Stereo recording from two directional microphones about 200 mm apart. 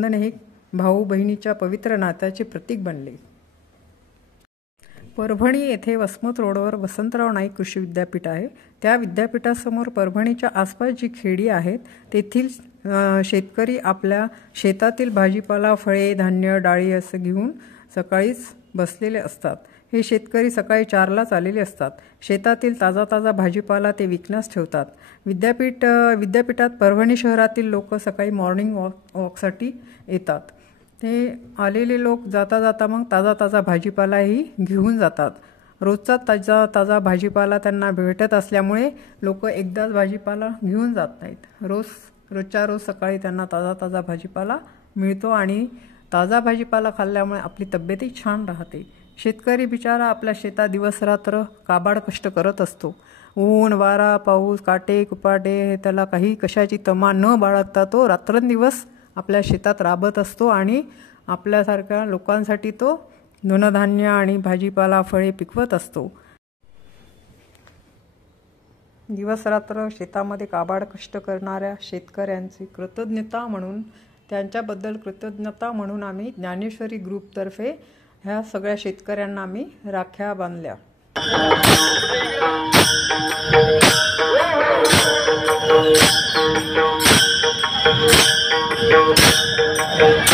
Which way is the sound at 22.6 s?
50° left (ahead or behind).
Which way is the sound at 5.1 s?
50° left (ahead or behind).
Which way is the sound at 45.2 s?
50° left (ahead or behind).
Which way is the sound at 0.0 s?
45° left (ahead or behind).